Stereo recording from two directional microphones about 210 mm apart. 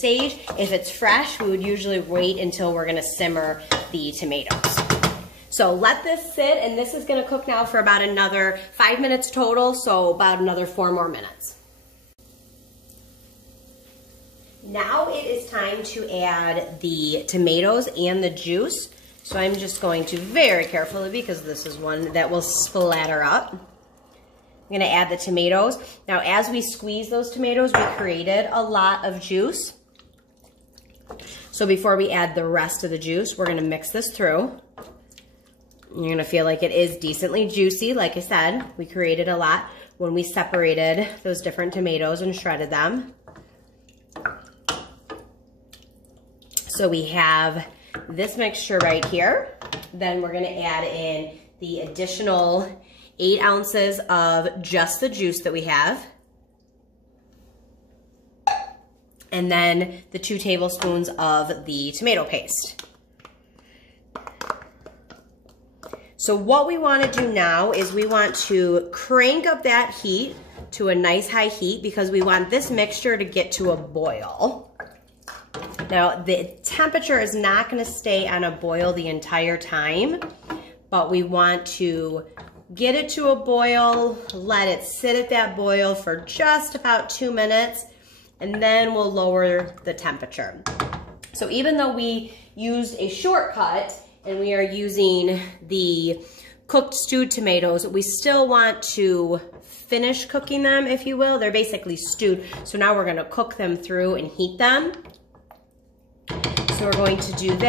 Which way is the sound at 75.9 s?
40° left (ahead or behind).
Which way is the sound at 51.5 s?
50° left (ahead or behind).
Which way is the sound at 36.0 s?
40° left (ahead or behind).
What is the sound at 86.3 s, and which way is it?
A woman's voice, 45° left (ahead or behind).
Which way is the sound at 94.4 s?
50° left (ahead or behind).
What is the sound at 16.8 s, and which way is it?
A woman's voice, 50° left (ahead or behind).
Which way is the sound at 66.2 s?
35° left (ahead or behind).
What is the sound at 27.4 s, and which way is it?
Speech, 45° left (ahead or behind).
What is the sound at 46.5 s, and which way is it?
A woman's voice, 40° left (ahead or behind).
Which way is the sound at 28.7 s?
35° left (ahead or behind).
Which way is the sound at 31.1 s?
35° left (ahead or behind).